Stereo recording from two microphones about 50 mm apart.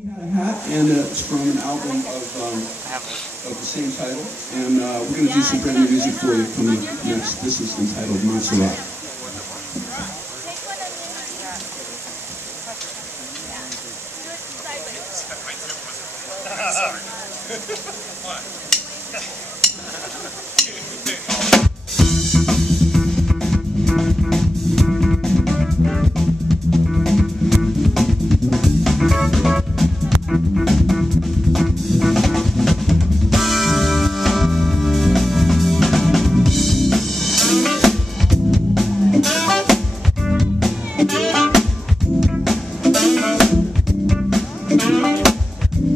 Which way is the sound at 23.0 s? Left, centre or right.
Centre.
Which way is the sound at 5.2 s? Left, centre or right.
Right.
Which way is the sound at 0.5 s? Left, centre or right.
Centre.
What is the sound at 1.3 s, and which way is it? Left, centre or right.
Speech, centre.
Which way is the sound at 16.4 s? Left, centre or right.
Centre.